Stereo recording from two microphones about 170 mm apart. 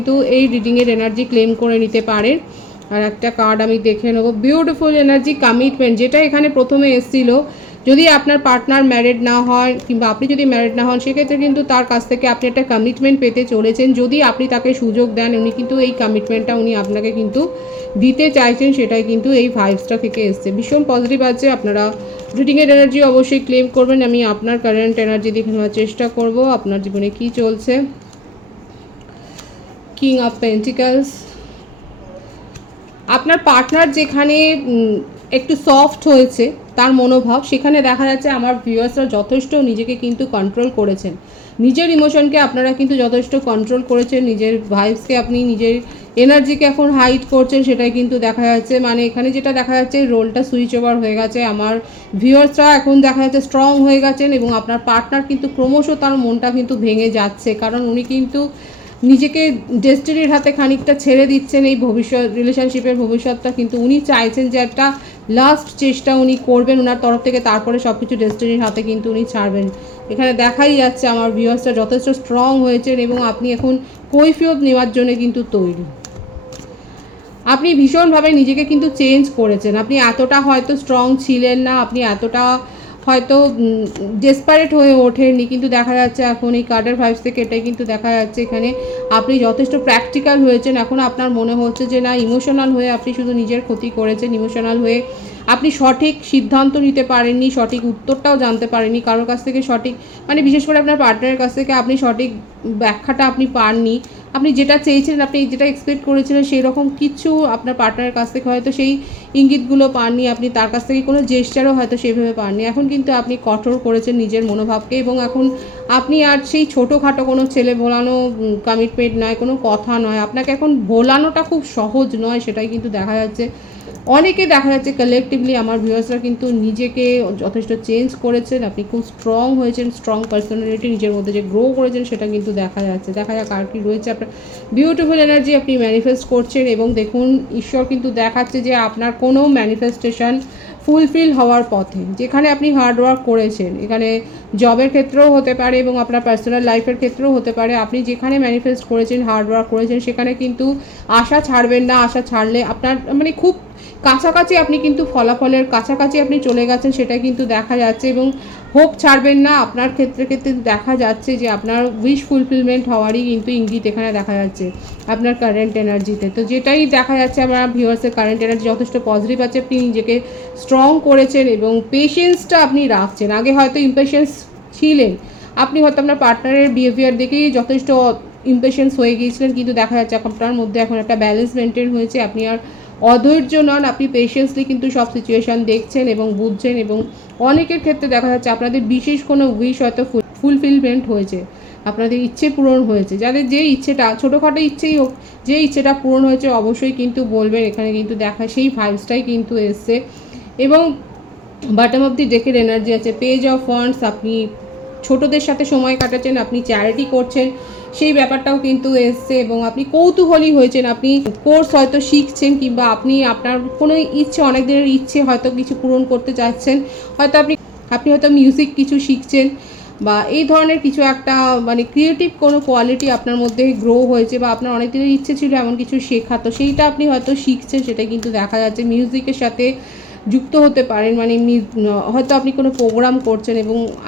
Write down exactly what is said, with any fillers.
কিন্তু এই রিডিংয়ের energy claim করে নিতে পারেন। আর একটা কার্ড আমি দেখে নেব, বিউটিফুল এনার্জি কমিটমেন্ট, যেটা এখানে প্রথমে এসেছিল। যদি আপনার পার্টনার ম্যারিড না হয় কিংবা আপনি যদি ম্যারিড না হন, সেক্ষেত্রে কিন্তু তার কাছ থেকে আপনি একটা কমিটমেন্ট পেতে চলেছেন। যদি আপনি তাকে সুযোগ দেন, উনি কিন্তু এই কমিটমেন্টটা উনি আপনাকে কিন্তু দিতে চাইছেন, সেটাই কিন্তু এই ভাইবসটা থেকে এসছে। ভীষণ পজিটিভ আছে। আপনারা রিডিংয়ের এনার্জি অবশ্যই ক্লেম করবেন। আমি আপনার কারেন্ট এনার্জি দেখে নেওয়ার চেষ্টা করব, আপনার জীবনে কি চলছে। কিং অফ পেন্টিকলস, আপনার পার্টনার যেখানে একটু সফট হয়েছে তার মনোভাব, সেখানে দেখা যাচ্ছে আমার ভিউয়ার্সরা যথেষ্ট নিজেকে কিন্তু কন্ট্রোল করেছেন। নিজের ইমোশনকে আপনারা কিন্তু যথেষ্ট কন্ট্রোল করেছেন, নিজের ভাইবসকে আপনি নিজের এনার্জিকে এখন হাইড করছেন, সেটাই কিন্তু দেখা যাচ্ছে। মানে এখানে যেটা দেখা যাচ্ছে রোলটা সুইচ ওভার হয়ে গেছে। আমার ভিউয়ার্সরা এখন দেখা যাচ্ছে স্ট্রং হয়ে গেছেন এবং আপনার পার্টনার কিন্তু ক্রমশ তার মনটা কিন্তু ভেঙে যাচ্ছে, কারণ উনি কিন্তু নিজেকে ডেস্টিনির হাতে খানিকটা ছেড়ে দিচ্ছেন। এই ভবিষ্যৎ রিলেশনশিপের ভবিষ্যৎটা কিন্তু উনি চাইছেন যে একটা লাস্ট চেষ্টা উনি করবেন ওনার তরফ থেকে, তারপরে সব কিছু ডেস্টিনির হাতে কিন্তু উনি ছাড়বেন। এখানে দেখাই যাচ্ছে আমার ভিউয়ার্সরা যথেষ্ট স্ট্রং হয়েছেন এবং আপনি এখন কৈফিয়ত নেওয়ার জন্য কিন্তু তৈরি। আপনি ভীষণভাবে নিজেকে কিন্তু চেঞ্জ করেছেন। আপনি এতটা হয়তো স্ট্রং ছিলেন না, আপনি এতটা হয়তো ডেসপারেট হয়ে ওঠেননি, কিন্তু দেখা যাচ্ছে এখন এই কার্ডের ভাইবস থেকে এটাই কিন্তু দেখা যাচ্ছে এখানে আপনি যথেষ্ট প্র্যাকটিক্যাল হয়েছেন। এখন আপনার মনে হচ্ছে যে না, ইমোশনাল হয়ে আপনি শুধু নিজের ক্ষতি করেছেন, ইমোশনাল হয়ে আপনি সঠিক সিদ্ধান্ত নিতে পারেননি, সঠিক উত্তরটাও জানতে পারেননি কারোর কাছ থেকে সঠিক, মানে বিশেষ করে আপনার পার্টনারের কাছ থেকে আপনি সঠিক ব্যাখ্যাটা আপনি পাননি। আপনি যেটা চেয়েছিলেন, আপনি যেটা এক্সপেক্ট করেছিলেন সেই রকম কিছু আপনার পার্টনারের কাছ থেকে হয়তো সেই ইঙ্গিতগুলো পাননি, আপনি তার কাছ থেকে কোনো জেস্চারও হয়তো সেইভাবে পাননি। এখন কিন্তু আপনি কঠোর করেছেন নিজের মনোভাবকে এবং এখন আপনি আর সেই ছোটোখাটো কোনো ছেলে ভোলানো কমিটমেন্ট নয়, কোনো কথা নয়, আপনাকে এখন ভোলানোটা খুব সহজ নয়, সেটাই কিন্তু দেখা যাচ্ছে। অনেকে দেখা যাচ্ছে কালেকটিভলি আমার ভিউয়ার্সরা কিন্তু নিজেকে যথেষ্ট চেঞ্জ করেছেন, আপনি খুব স্ট্রং হয়েছেন, স্ট্রং পার্সোনালিটি নিজের মধ্যে যে গ্রো করেছেন সেটা কিন্তু দেখা যাচ্ছে। দেখা যাক আর কি রয়েছে। আপনার বিউটিফুল এনার্জি আপনি ম্যানিফেস্ট করছেন এবং দেখুন ঈশ্বর কিন্তু দেখাচ্ছে যে আপনার কোনো ম্যানিফেস্টেশন ফুলফিল হওয়ার পথে। যেখানে আপনি হার্ডওয়ার্ক করেছেন, এখানে জবের ক্ষেত্রেও হতে পারে এবং আপনার পার্সোনাল লাইফের ক্ষেত্রেও হতে পারে, আপনি যেখানে ম্যানিফেস্ট করেছেন, হার্ডওয়ার্ক করেছেন, সেখানে কিন্তু আশা ছাড়বেন না। আশা ছাড়লে আপনার মানে খুব কাছাকাছি আপনি কিন্তু ফলাফলের কাছাকাছি আপনি চলে গেছেন, সেটা কিন্তু দেখা যাচ্ছে এবং হোপ ছাড়বেন না। আপনার ক্ষেত্রে ক্ষেত্রে দেখা যাচ্ছে যে আপনার উইশ ফুলফিলমেন্ট হওয়ারই কিন্তু ইঙ্গিত এখানে দেখা যাচ্ছে আপনার কারেন্ট এনার্জিতে। তো যেটাই দেখা যাচ্ছে আমার ভিউয়ার্সের কারেন্ট এনার্জি যথেষ্ট পজিটিভ আছে। আপনি নিজেকে স্ট্রং করেছেন এবং পেশেন্সটা আপনি রাখছেন। আগে হয়তো ইম্পেশেন্স ছিলেন, আপনি হয়তো আপনার পার্টনারের বিহেভিয়ার দেখেই যথেষ্ট ইম্পেশেন্স হয়ে গিয়েছিলেন, কিন্তু দেখা যাচ্ছে আপনার মধ্যে এখন একটা ব্যালেন্স মেনটেন হয়েছে। আপনি আর অধৈর্য নন, আপনি পেশেন্সলি কিন্তু সব সিচুয়েশান দেখছেন এবং বুঝছেন এবং অনেকের ক্ষেত্রে দেখা যাচ্ছে আপনাদের বিশেষ কোনো উইশ হয়তো ফুলফিলমেন্ট হয়েছে, আপনাদের ইচ্ছে পূরণ হয়েছে। যাদের যে ইচ্ছেটা ছোটোখাটো ইচ্ছেই হোক, যে ইচ্ছেটা পূরণ হয়েছে অবশ্যই কিন্তু বলবেন। এখানে কিন্তু দেখা সেই ভাইবসটাই কিন্তু এসছে এবং বটম অফ দি ডেকের এনার্জি আছে পেজ অফ ওয়ান্ডস। আপনি ছোটদের সাথে সময় কাটাচ্ছেন, আপনি চ্যারিটি করছেন, সেই ব্যাপারটাও কিন্তু এসছে এবং আপনি কৌতূহলী হয়েছেন। আপনি কোর্স হয়তো শিখছেন কিংবা আপনি আপনার কোনো ইচ্ছে, অনেক দিনের ইচ্ছে হয়তো কিছু পূরণ করতে চাচ্ছেন, হয়তো আপনি আপনি হয়তো মিউজিক কিছু শিখছেন বা এই ধরনের কিছু একটা মানে ক্রিয়েটিভ কোনো কোয়ালিটি আপনার মধ্যে গ্রো হয়েছে বা আপনার অনেক দিনের ইচ্ছে ছিল এমন কিছু শেখা, তো সেইটা আপনি হয়তো শিখছেন, সেটা কিন্তু দেখা যাচ্ছে। মিউজিকের সাথে যুক্ত হতে পারেন, মানে হয়তো আপনি কোনো প্রোগ্রাম করছেন এবং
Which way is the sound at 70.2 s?
55° left (ahead or behind).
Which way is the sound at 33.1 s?
55° left (ahead or behind).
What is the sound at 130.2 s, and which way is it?
Speech, 45° left (ahead or behind).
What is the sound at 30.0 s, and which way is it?
A woman's voice, 50° left (ahead or behind).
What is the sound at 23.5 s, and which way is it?
Speech, 55° left (ahead or behind).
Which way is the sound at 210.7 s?
55° left (ahead or behind).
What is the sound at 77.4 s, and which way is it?
A woman's voice, 55° left (ahead or behind).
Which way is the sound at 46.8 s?
55° left (ahead or behind).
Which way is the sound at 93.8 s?
60° left (ahead or behind).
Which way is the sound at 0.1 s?
55° left (ahead or behind).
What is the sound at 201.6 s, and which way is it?
A woman's voice, 55° left (ahead or behind).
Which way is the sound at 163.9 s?
50° left (ahead or behind).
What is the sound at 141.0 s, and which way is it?
A woman's voice, 55° left (ahead or behind).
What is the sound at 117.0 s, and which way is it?
A woman's voice, 55° left (ahead or behind).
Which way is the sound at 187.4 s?
55° left (ahead or behind).